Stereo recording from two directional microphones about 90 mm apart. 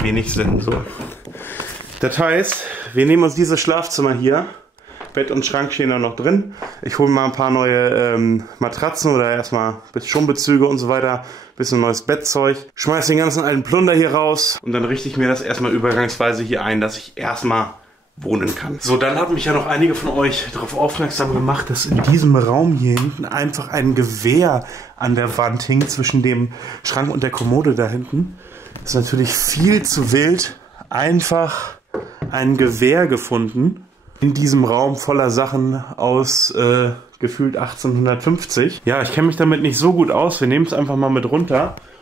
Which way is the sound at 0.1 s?
15° left (ahead or behind).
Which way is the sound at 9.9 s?
40° right (ahead or behind).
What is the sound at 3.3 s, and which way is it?
Speech, 35° right (ahead or behind).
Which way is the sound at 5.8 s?
45° left (ahead or behind).